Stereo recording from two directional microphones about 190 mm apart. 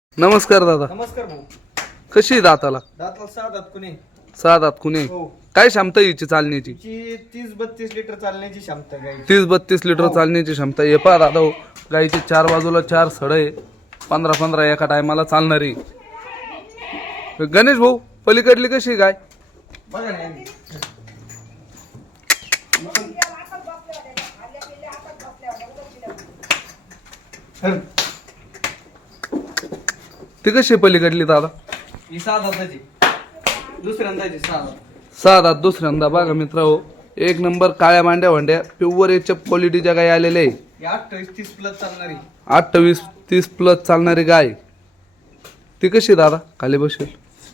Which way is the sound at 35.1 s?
Centre (ahead or behind).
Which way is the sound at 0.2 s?
10° left (ahead or behind).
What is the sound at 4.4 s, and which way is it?
A man's voice, 5° left (ahead or behind).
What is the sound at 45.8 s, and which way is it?
A man's voice, centre (ahead or behind).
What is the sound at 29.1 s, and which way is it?
Beatboxing, 10° left (ahead or behind).